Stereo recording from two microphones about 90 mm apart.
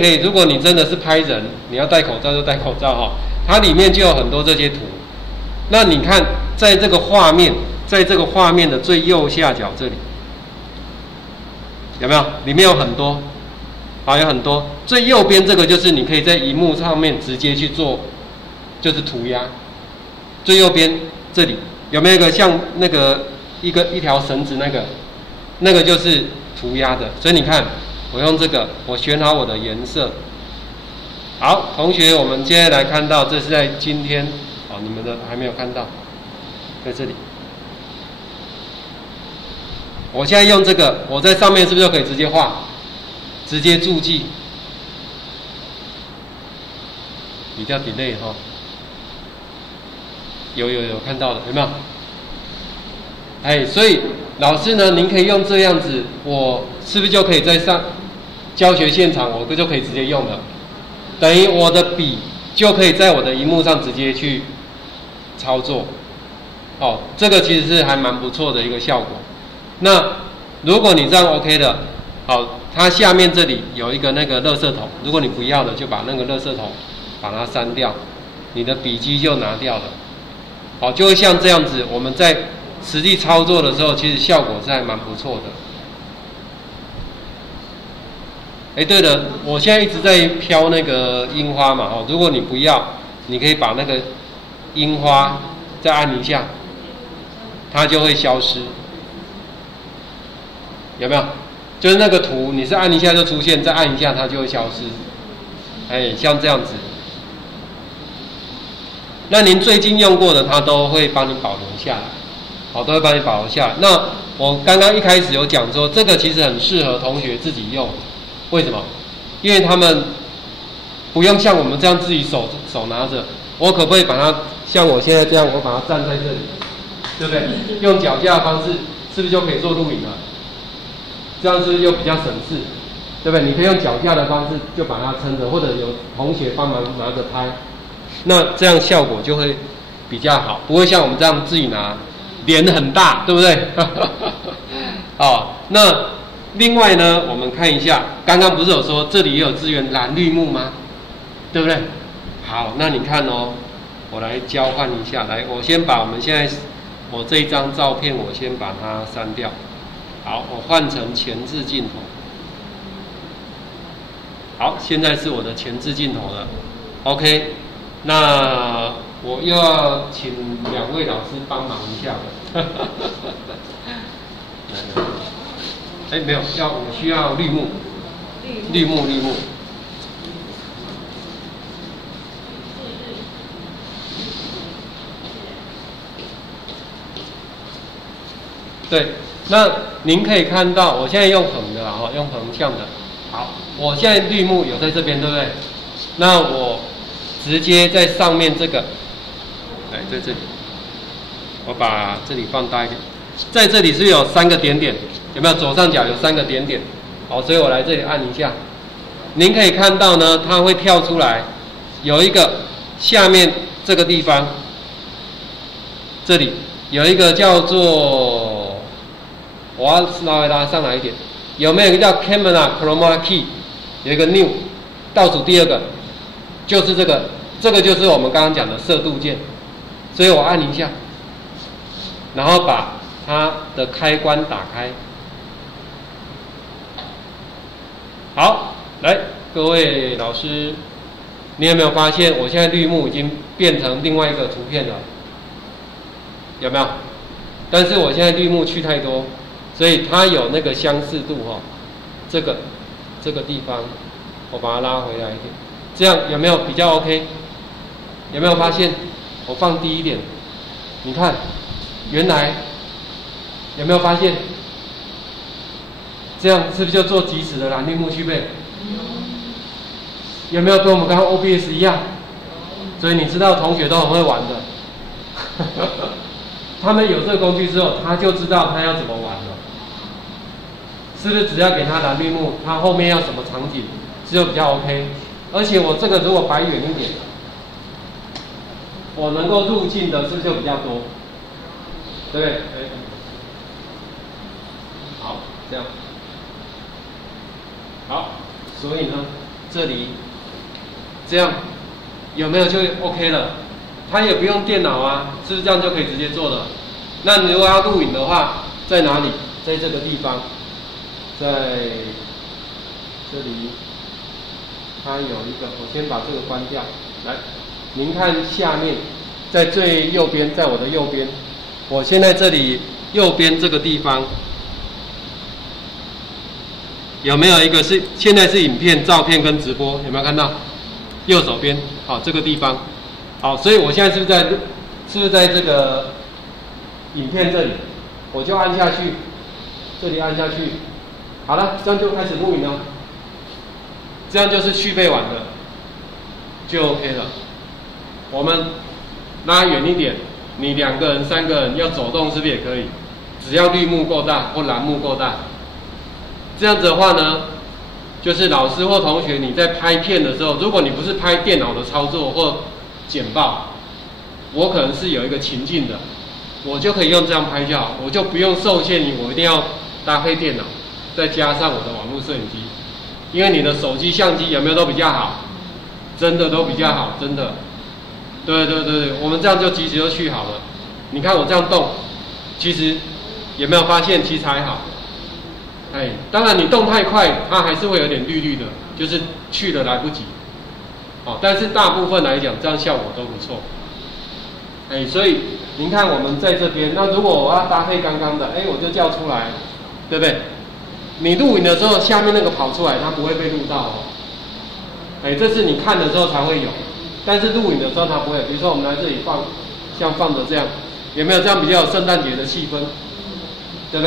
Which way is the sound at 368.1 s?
10° right (ahead or behind).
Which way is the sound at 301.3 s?
20° right (ahead or behind).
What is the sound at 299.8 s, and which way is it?
Speech, 20° right (ahead or behind).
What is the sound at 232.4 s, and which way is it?
A man's voice, 10° right (ahead or behind).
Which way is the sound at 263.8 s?
20° right (ahead or behind).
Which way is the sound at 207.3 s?
10° right (ahead or behind).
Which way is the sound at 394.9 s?
15° right (ahead or behind).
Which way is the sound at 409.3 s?
50° right (ahead or behind).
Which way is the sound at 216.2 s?
5° right (ahead or behind).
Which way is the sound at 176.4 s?
10° right (ahead or behind).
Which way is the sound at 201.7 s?
5° right (ahead or behind).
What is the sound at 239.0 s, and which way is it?
A man's voice, 10° right (ahead or behind).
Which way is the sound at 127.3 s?
5° right (ahead or behind).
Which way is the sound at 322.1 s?
35° right (ahead or behind).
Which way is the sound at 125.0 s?
35° right (ahead or behind).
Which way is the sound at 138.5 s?
20° right (ahead or behind).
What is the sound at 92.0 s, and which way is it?
A man's voice, centre (ahead or behind).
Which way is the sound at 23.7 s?
5° left (ahead or behind).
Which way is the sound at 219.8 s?
15° right (ahead or behind).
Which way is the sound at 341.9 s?
35° right (ahead or behind).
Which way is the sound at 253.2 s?
15° right (ahead or behind).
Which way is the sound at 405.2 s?
30° right (ahead or behind).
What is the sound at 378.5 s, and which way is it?
A man's voice, 10° right (ahead or behind).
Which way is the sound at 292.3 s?
40° right (ahead or behind).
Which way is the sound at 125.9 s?
15° right (ahead or behind).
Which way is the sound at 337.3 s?
35° right (ahead or behind).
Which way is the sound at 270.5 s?
20° right (ahead or behind).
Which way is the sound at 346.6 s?
25° right (ahead or behind).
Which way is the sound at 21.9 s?
15° left (ahead or behind).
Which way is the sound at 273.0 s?
25° right (ahead or behind).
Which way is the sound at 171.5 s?
Centre (ahead or behind).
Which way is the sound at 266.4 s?
20° right (ahead or behind).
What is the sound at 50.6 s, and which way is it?
A man's voice, 5° left (ahead or behind).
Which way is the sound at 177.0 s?
5° left (ahead or behind).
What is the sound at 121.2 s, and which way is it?
A man's voice, 5° left (ahead or behind).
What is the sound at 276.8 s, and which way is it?
A man's voice, 20° right (ahead or behind).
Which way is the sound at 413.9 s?
35° right (ahead or behind).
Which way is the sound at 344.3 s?
25° right (ahead or behind).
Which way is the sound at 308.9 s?
25° right (ahead or behind).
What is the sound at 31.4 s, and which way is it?
A man's voice, centre (ahead or behind).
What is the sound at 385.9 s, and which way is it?
A man's voice, 15° right (ahead or behind).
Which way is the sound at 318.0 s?
45° right (ahead or behind).